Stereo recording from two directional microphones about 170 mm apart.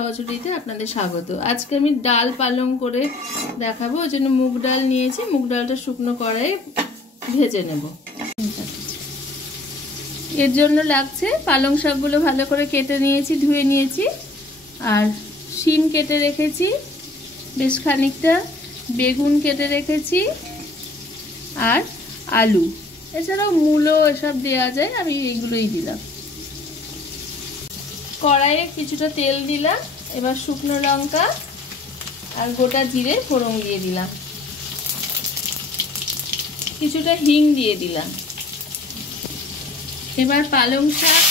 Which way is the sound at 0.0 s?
40° left (ahead or behind).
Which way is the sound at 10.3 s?
10° left (ahead or behind).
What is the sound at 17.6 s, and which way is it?
A woman's voice, 5° left (ahead or behind).